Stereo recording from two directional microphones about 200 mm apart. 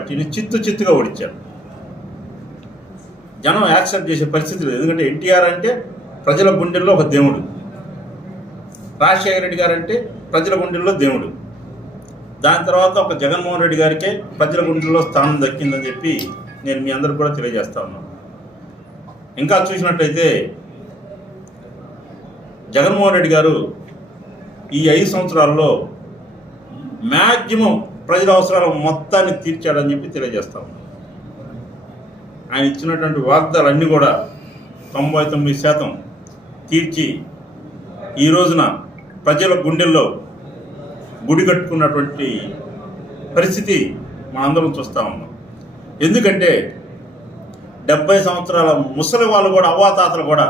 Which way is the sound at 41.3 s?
20° left (ahead or behind).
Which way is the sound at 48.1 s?
25° left (ahead or behind).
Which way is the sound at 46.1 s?
25° left (ahead or behind).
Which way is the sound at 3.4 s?
30° left (ahead or behind).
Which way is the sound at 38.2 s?
25° left (ahead or behind).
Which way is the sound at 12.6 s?
25° left (ahead or behind).